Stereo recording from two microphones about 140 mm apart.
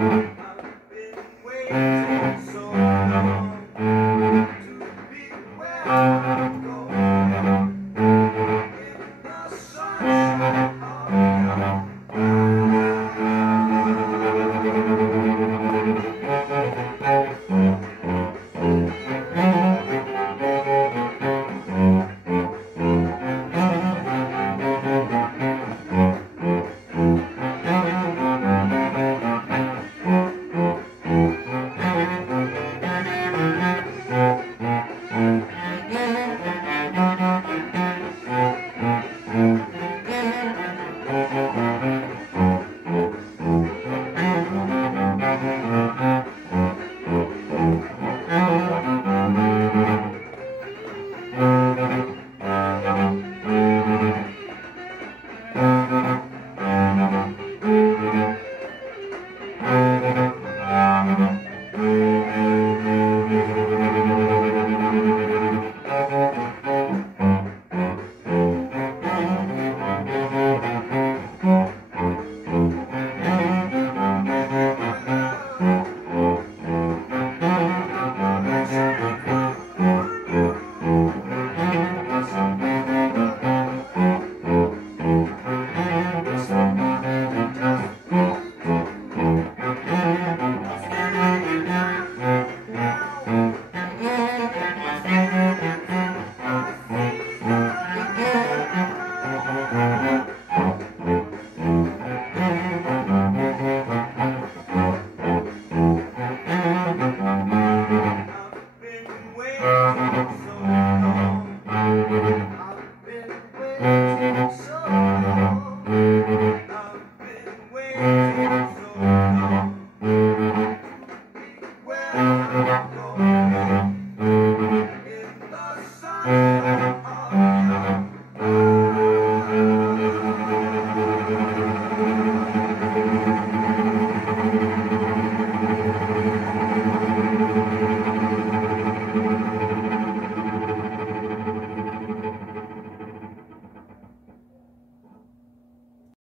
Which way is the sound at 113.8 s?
5° right (ahead or behind).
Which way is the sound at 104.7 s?
5° right (ahead or behind).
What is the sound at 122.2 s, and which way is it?
Cello, 10° right (ahead or behind).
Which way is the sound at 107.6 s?
15° right (ahead or behind).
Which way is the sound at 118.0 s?
10° right (ahead or behind).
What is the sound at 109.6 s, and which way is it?
Cello, 10° right (ahead or behind).